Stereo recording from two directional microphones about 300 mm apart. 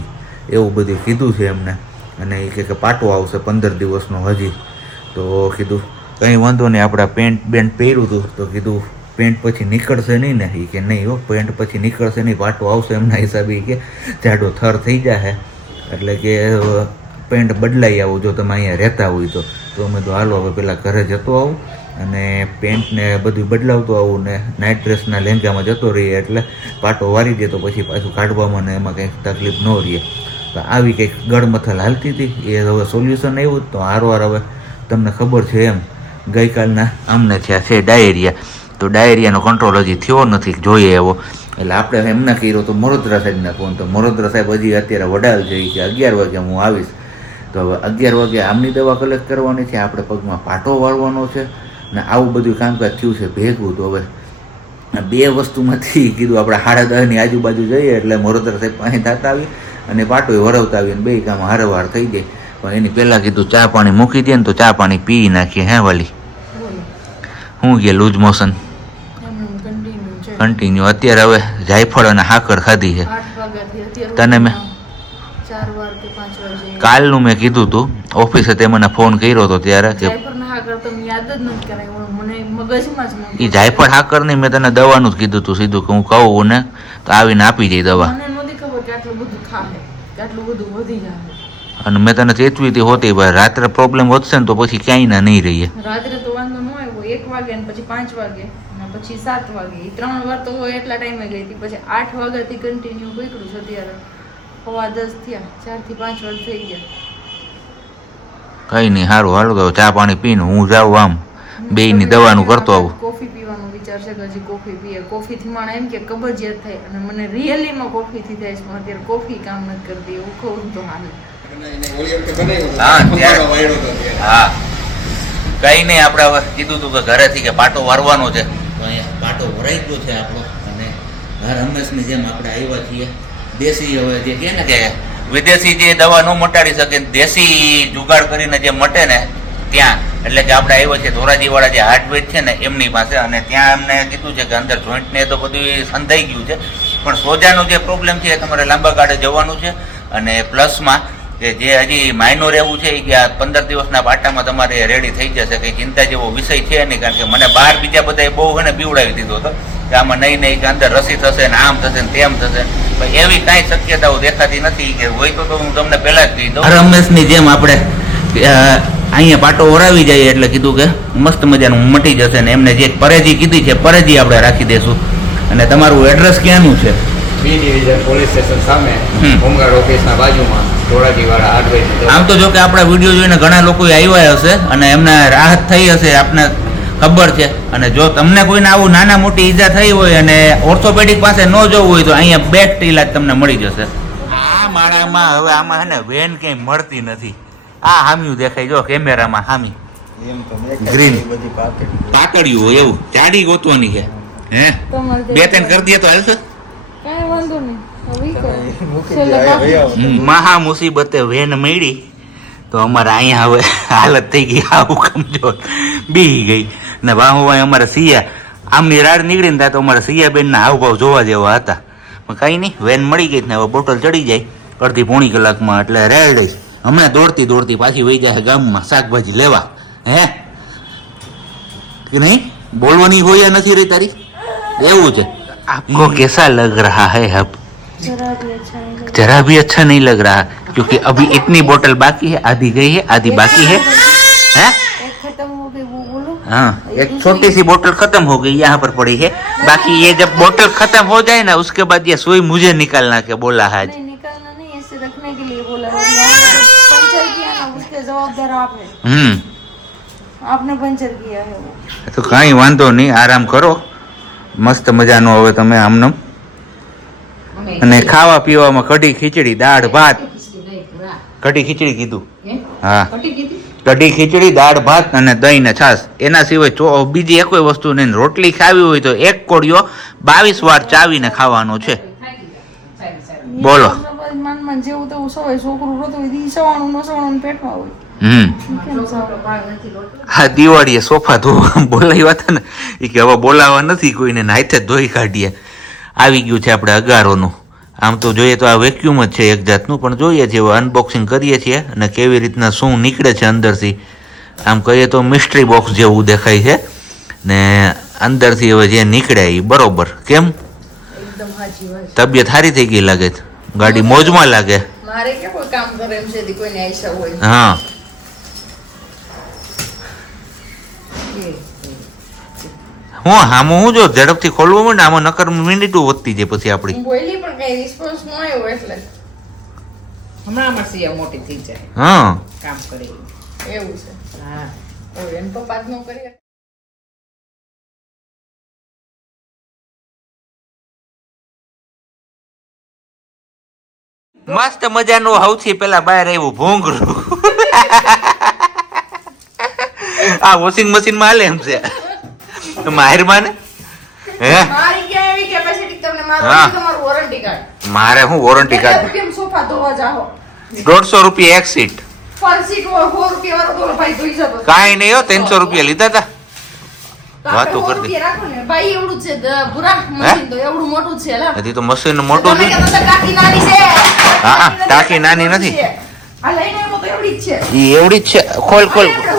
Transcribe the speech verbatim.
એવું બધું કીધું છે એમને. અને એ કહે કે પાટો આવશે પંદર દિવસનો હજી. તો કીધું કંઈ વાંધો નહીં, આપણે પેન્ટ બેન્ટ પહેર્યું હતું તો કીધું પેન્ટ પછી નીકળશે નહીં ને? એ કે નહીં હો, પેન્ટ પછી નીકળશે નહીં, પાટો આવશે એમના હિસાબે કે જાડો થર થઈ જાય, એટલે કે પેન્ટ બદલાઈ આવું જો તમે અહીંયા રહેતા હોય તો. તો અમે તો હાલો હવે પેલા ઘરે જતો આવું અને પેન્ટને બધું બદલાવતો આવું ને નાઇટ ડ્રેસના લહેંગામાં જતો રહીએ, એટલે પાટો વારી દે તો પછી પાછું કાઢવામાં ને એમાં કંઈક તકલીફ ન રહીએ. તો આવી કંઈક ગળમથલ હાલતી હતી, એ હવે સોલ્યુશન આવ્યું. તો હારવાર હવે તમને ખબર છે એમ ગઈકાલના આમને થયા છે ડાયરિયા. તો ડાયરિયાનો કંટ્રોલ હજી થયો નથી જોઈએ એવો, એટલે આપણે એમના કર્યો તો મરોદરા સાહેબના ફોન. તો મરોદરા સાહેબ હજી અત્યારે વડાલ છે કે અગિયાર વાગે હું આવીશ. તો હવે અગિયાર વાગે આમની દવા કલેક્ટ કરવાની છે, આપણે પગમાં પાટો વાળવાનો છે ને આવું બધું કામકાજ થયું છે ભેગું. તો હવે બે વસ્તુમાંથી કીધું આપણે સાડા દસની આજુબાજુ જઈએ એટલે મરોદરા સાહેબ પાસે થતા આવી અને પાટો વરવતા આવીએ ને બે કામ હારવાર થઈ જાય. પણ એની પહેલાં કીધું ચા પાણી મૂકી દે ને તો ચા પાણી પી નાખીએ. હે વાલી શું કે લૂઝ મોશન કન્ટિન્યુ. અત્યારે હવે જાયફળ અને હાકર ખાધી છે. તને મેં કાલનું મેં કીધું હતું ઓફિસે, તે મને ફોન કર્યો હતો ત્યારે કે એ જાયફળ હાકર નહીં, મેં તને દવાનું જ કીધું હતું સીધું કે હું કહું ને તો આવીને આપી જાય દવા. અને મેં તને ચેતવી હતી હોતી ભાઈ રાત્રે પ્રોબ્લેમ વધશે ને તો પછી ક્યાંય ના નહીં રહીએ. રાત્રે તો વાંધો ન આવ્યો, એક વાગે ને પછી પાંચ વાગે પછી સાત વાગે ત્રણ વાર તો એટલા ટાઈમે ગઈ હતી. પછી આઠ વાગ્યાથી કન્ટિન્યુ પકડ્યું છે. અત્યારે સવા દસ થયા, ચાર થી પાંચ વાર થઈ ગયા. કઈ નહીં, સારું હાલો તો ચા પાણી પીને હું જાઉં આમ બે ની દવાનું કરતો આવું. કોફી પીવાનો વિચાર છે કે હજી કોફી પીએ. કોફી થી માણે એમ કે કબજિયાત થાય અને મને રિયલીમાં કોફી થી થાય છે, પણ અત્યારે કોફી કામ નથી કરતી એવું કહું તો હાલ. હા કઈ નહીં, આપણે હવે કીધું હતું કે ઘરેથી કે પાટો વારવાનો છે તો અહીંયા પાટો ભરાઈ ગયો છે આપણો. અને હર હંમેશની જેમ આપણે આવ્યા છીએ દેશી, હવે જે કહે ને કે વિદેશી જે દવા ન મટાડી શકે દેશી જુગાડ કરીને જે મટે ને ત્યાં, એટલે કે આપણે આવ્યા છે ધોરાજીવાળા જે હાર્ડવેર છે ને એમની પાસે. અને ત્યાં એમને કીધું છે કે અંદર જોઈન્ટને તો બધું સંધાઈ ગયું છે, પણ સોજાનો જે પ્રોબ્લેમ છે એ તમારે લાંબા ગાળે જવાનું છે. અને પ્લસમાં કે જે હજી માઇનોર એવું છે કે આ પંદર દિવસના પાટામાં તમારે રેડી થઈ જશે, કંઈ ચિંતા જેવો વિષય છે નહીં. કારણ કે મને બહાર બીજા બધા બહુ એને બીવડાવી દીધો હતો કે આમાં નહીં નહીં કે અંદર રસી થશે ને આમ થશે ને તેમ થશે, પણ એવી કાંઈ શક્યતાઓ દેખાતી નથી. કે હોય તો હું તમને પહેલા જ કહી દઉં. રમેશની જેમ આપણે અહીંયા પાટો ઓરાવી જાય એટલે કીધું કે મસ્ત મજાનું મટી જશે ને એમને જે પરેજી કીધી છે પરેજી આપણે રાખી દઈશું. અને તમારું એડ્રેસ ક્યાંનું છે? બી ડિવિઝન પોલીસ સ્ટેશન સામે હોમગાર્ડ ઓફિસના બાજુમાં ધોરાજીવાળા હાર્ડવેર. આમ તો જો કે આપણા વિડીયો જોઈને ઘણા લોકો આવ્યા હશે અને એમને રાહત થઈ હશે, આપને ખબર છે. અને જો તમને કોઈને આવું નાના મોટી ઈજા થઈ હોય અને ઓર્થોપેડિક પાસે ન જવું હોય તો અહીંયા બેસ્ટ ઈલાજ તમને મળી જશે. આ માળામાં હવે આમાં હે ને વેન ક્યાંય મળતી નથી. આ હામ્યું દેખાય જો કેમેરામાં હામી ગ્રીન પાકડ્યું એવું જાડી ગોતવાની છે હે બે ત્રણ કરી દે તો હાલશે કાઈ વાંધો નહીં મહા મુસીબતે વેન મળી તો અમારે અહીંયા હવે હાલત થઈ ગઈ આવું કમજોર બી ગઈ ને વાહુભાઈ અમારે સિયા આમની રાડ નીકળી ને તો અમારા સિયાબેન ના હાવભાવ જોવા જેવા હતા પણ કઈ નહીં વેન મળી ગઈ ને હવે બોટલ ચડી જાય અડધી પોણી કલાકમાં એટલે રેડી હમણાં દોડતી દોડતી પાછી વહી જાય ગામમાં શાકભાજી લેવા હે કે નહીં બોલવાની હોય નથી રહી તારી એવું છે आपको कैसा लग रहा है अब जरा भी अच्छा नहीं लग रहा क्योंकि अभी इतनी बोतल बाकी है आधी गई है आधी बाकी है हैं हाँ एक छोटी सी बोतल खत्म हो गई यहाँ पर पड़ी है बाकी ये जब बोतल खत्म हो जाए ना उसके बाद ये सुई मुझे निकालना के बोला है आज निकालना नहीं ऐसे रखने के लिए बोला पंचर किया ना उसके जवाबदार आप है हम्म आपने पंचर किया है वो तो कहीं वांधो नहीं आराम કરો મસ્ત મજાનો હવે તમે આમનમ અને ખાવા પીવામાં કઢી ખીચડી દાળ ભાત કઢી ખીચડી કીધું હા કઢી ખીચડી દાળ ભાત અને દહીં ને છાશ એના સિવાય બીજી એક કોઈ વસ્તુ નહીં રોટલી ખાવી હોય તો એક કોડિયો બાવીસ વાર ચાવીને ખાવાનો છે બોલો જેવું તો સવાય છોકરું રોતું ઈ સવાનું નો સવાનું પેટમાં હોય હમ હા દિવાળીએ સોફા ધોવા બોલાવ્યા હતા ને એ કે હવે બોલાવવા નથી કોઈને નાઈથે ધોઈ કાઢીએ આવી ગયું છે આપણે અગારોનું આમ તો જોઈએ તો આ વેક્યુમ જ છે એક જાતનું પણ જોઈએ છીએ અનબોક્સિંગ કરીએ છીએ અને કેવી રીતના શું નીકળે છે અંદરથી આમ કહીએ તો મિસ્ટ્રી બોક્સ જેવું દેખાય છે ને અંદરથી હવે જે નીકળે એ બરોબર કેમ તબિયત સારી થઈ ગઈ લાગે ગાડી મોજમાં લાગે મારે કે કોઈ કામ કરે એમ છે કોઈને આઈસા હોય હા હું આમાં હું જો ઝડપથી ખોલવું હોય ને આમાં નકર મિનિટો વધતી જાય પછી આપણી બોલી પણ કઈ રિસ્પોન્સ ન આવ્યો એટલે હમણાં માં સિયા મોટી થઈ જાય હા કામ કરે એવું છે હા ઓ એમ તો પાદ નો કરી મસ્ત મજાનું સૌથી પેલા બહાર આવ્યું ભોંગળું આ વોશિંગ મશીન માં હાલે એમ છે માહિરમાં ને હે મારી કે એવી કેપેસિટી તમને મારું તમારું વોરંટી કાર્ડ મારે હું વોરંટી કાર્ડ કેમ સોફા ધોવા જાઓ દોઢસો રૂપિયા એક સીટ પર સીટ સો રૂપિયા વાળો તો ભાઈ ધોઈ જતો કાઈ નહીં હો ત્રણસો રૂપિયા લીધા હતા વાતો કરતી રાખો ને ભાઈ એવડું છે બુરા મશીન તો એવડું મોટું છે લા હજી તો મશીન મોટું છે તમે ટાકી નાની છે હા ટાકી નાની નથી આ લઈને તો એવડી જ છે ઈ એવડી જ છે ખોલ ખોલ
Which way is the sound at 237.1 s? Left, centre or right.
Centre.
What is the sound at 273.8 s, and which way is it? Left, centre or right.
A man's voice, centre.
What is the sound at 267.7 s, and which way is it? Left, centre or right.
A man's voice, centre.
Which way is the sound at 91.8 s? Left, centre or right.
Centre.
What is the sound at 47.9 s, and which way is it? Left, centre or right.
A man's voice, centre.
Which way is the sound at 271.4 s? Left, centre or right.
Centre.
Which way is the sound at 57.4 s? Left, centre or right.
Centre.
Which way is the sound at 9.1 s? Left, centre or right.
Centre.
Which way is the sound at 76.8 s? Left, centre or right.
Centre.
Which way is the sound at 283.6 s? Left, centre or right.
Centre.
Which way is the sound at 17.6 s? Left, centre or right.
Centre.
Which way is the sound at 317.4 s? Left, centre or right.
Centre.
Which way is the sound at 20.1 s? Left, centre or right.
Centre.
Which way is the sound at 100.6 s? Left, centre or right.
Centre.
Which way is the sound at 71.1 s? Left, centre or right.
Centre.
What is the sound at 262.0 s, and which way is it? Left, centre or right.
A man's voice, centre.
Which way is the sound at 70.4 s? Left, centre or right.
Centre.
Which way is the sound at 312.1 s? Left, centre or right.
Centre.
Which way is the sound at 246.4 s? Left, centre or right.
Centre.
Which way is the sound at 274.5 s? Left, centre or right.
Centre.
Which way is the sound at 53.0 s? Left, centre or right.
Centre.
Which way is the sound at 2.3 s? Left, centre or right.
Centre.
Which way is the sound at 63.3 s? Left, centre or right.
Centre.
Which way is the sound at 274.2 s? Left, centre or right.
Right.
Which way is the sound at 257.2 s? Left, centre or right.
Right.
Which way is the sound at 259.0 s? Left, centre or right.
Centre.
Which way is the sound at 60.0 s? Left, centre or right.
Centre.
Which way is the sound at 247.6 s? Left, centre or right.
Centre.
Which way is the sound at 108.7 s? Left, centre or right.
Centre.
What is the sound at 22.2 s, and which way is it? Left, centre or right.
Speech, centre.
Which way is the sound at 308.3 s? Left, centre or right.
Centre.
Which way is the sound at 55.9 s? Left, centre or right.
Centre.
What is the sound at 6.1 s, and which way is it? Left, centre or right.
A man's voice, right.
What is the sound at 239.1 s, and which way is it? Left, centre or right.
A man's voice, centre.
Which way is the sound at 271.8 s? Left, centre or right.
Right.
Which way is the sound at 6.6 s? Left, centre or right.
Centre.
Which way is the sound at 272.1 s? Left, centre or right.
Centre.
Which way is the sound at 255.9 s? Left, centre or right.
Right.